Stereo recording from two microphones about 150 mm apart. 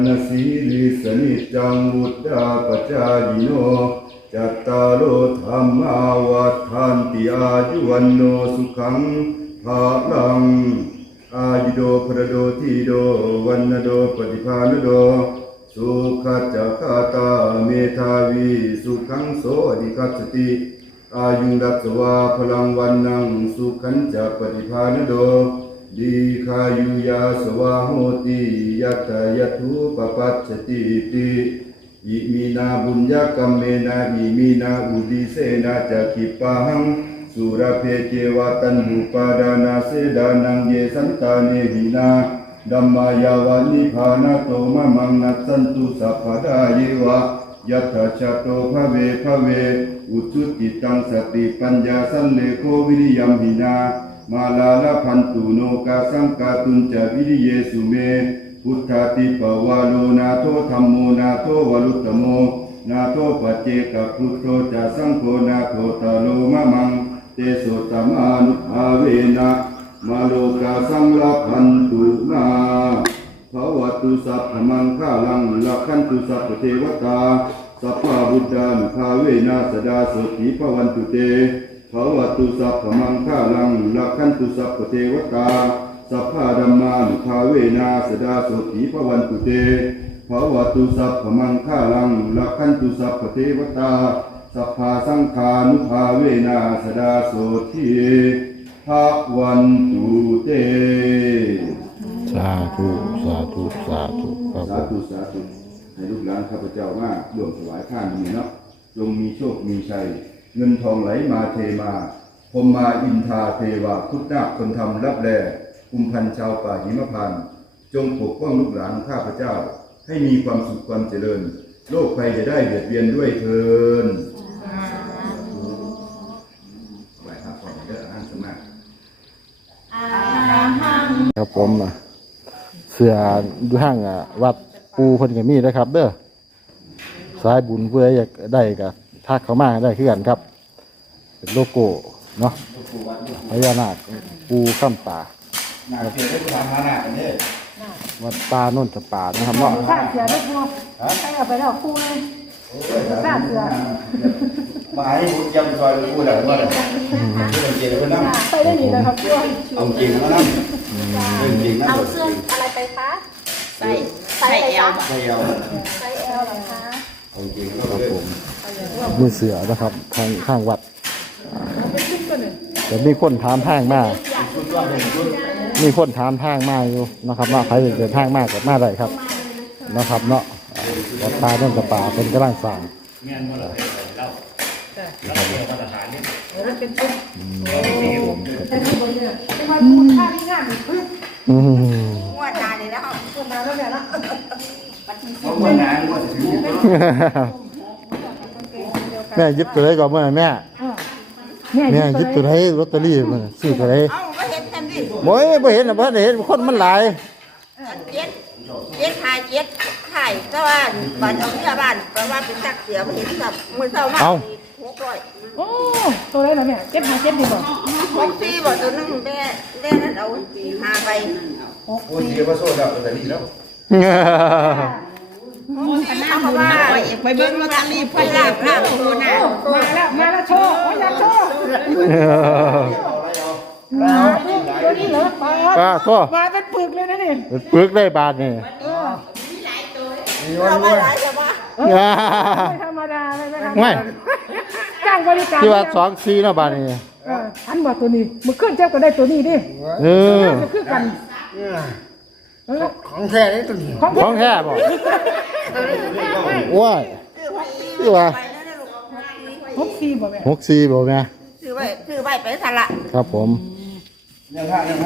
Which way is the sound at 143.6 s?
15° right (ahead or behind).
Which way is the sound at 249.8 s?
5° right (ahead or behind).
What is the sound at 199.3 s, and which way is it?
Speech, 20° right (ahead or behind).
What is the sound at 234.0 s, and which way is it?
Speech, 5° left (ahead or behind).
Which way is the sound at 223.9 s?
5° right (ahead or behind).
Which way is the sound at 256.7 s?
30° right (ahead or behind).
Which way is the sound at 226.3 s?
10° right (ahead or behind).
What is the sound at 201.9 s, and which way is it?
Speech, 20° right (ahead or behind).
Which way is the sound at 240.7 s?
30° right (ahead or behind).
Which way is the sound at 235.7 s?
10° right (ahead or behind).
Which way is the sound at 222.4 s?
5° left (ahead or behind).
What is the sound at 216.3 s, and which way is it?
Speech, 40° left (ahead or behind).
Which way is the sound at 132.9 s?
10° right (ahead or behind).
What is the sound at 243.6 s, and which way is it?
Speech, centre (ahead or behind).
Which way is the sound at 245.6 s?
5° right (ahead or behind).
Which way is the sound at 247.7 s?
15° left (ahead or behind).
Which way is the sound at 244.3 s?
10° right (ahead or behind).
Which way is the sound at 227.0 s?
90° right.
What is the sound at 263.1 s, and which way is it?
Speech, 20° right (ahead or behind).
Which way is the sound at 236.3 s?
35° left (ahead or behind).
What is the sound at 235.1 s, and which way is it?
Speech, 35° left (ahead or behind).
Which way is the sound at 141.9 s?
15° right (ahead or behind).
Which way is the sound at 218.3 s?
5° right (ahead or behind).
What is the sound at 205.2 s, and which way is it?
Speech, 15° right (ahead or behind).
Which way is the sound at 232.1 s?
10° right (ahead or behind).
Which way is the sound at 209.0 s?
Centre (ahead or behind).